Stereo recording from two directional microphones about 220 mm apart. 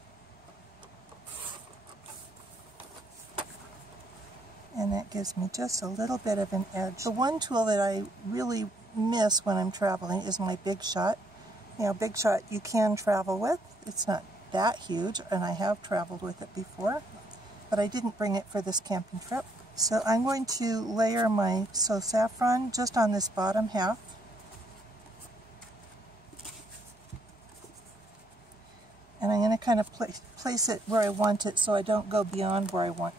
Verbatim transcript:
And that gives me just a little bit of an edge. The one tool that I really miss when I'm traveling is my Big Shot. You know, Big Shot you can travel with. It's not that huge, and I have traveled with it before, but I didn't bring it for this camping trip. So I'm going to layer my So Saffron just on this bottom half. And I'm going to kind of place, place it where I want it so I don't go beyond where I want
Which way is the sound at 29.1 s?
20° right (ahead or behind).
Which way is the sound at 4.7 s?
15° right (ahead or behind).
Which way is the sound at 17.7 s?
20° right (ahead or behind).